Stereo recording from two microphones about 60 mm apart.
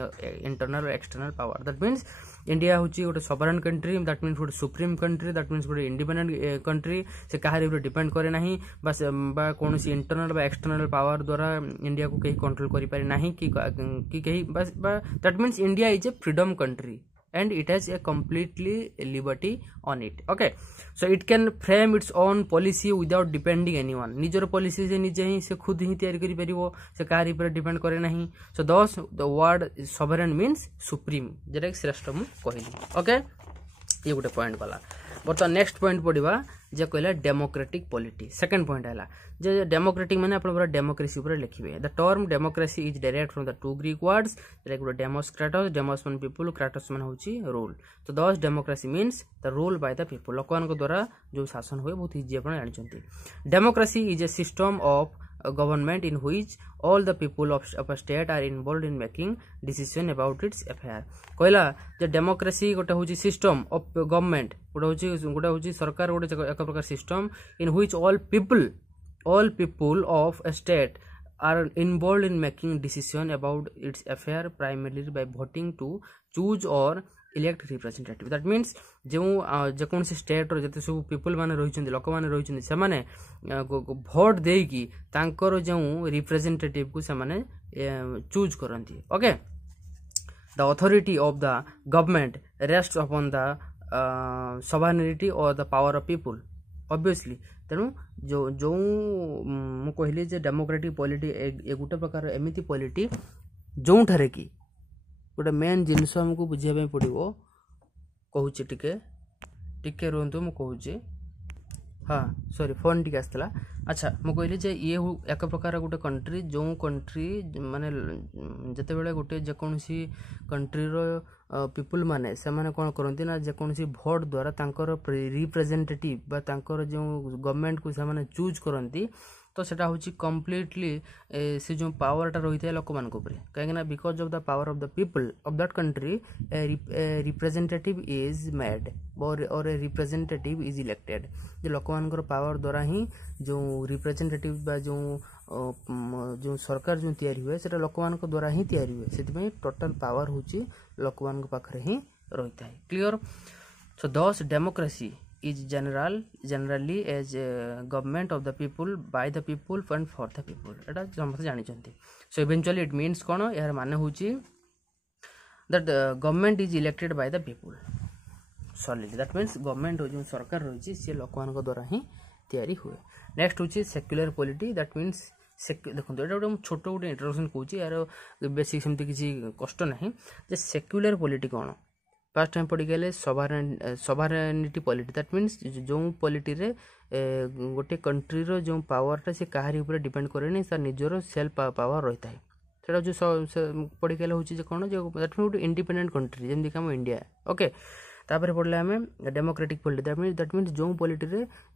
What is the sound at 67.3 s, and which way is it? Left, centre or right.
Speech, right.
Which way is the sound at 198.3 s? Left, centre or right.
Left.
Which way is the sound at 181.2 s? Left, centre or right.
Left.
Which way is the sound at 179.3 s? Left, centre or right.
Left.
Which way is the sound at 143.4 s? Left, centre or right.
Left.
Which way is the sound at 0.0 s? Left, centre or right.
Right.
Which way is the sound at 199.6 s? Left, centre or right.
Centre.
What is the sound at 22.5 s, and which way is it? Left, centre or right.
Speech, right.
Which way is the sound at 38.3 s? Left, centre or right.
Right.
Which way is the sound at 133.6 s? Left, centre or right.
Centre.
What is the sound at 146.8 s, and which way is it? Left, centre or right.
Speech, left.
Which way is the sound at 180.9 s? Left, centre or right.
Centre.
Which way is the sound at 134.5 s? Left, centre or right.
Left.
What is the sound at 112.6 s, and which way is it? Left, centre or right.
Speech, left.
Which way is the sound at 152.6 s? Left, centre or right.
Centre.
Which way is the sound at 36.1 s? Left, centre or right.
Right.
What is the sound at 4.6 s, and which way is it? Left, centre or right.
A man's voice, right.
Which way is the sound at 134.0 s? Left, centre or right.
Left.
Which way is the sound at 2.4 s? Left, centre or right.
Right.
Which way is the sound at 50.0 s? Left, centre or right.
Centre.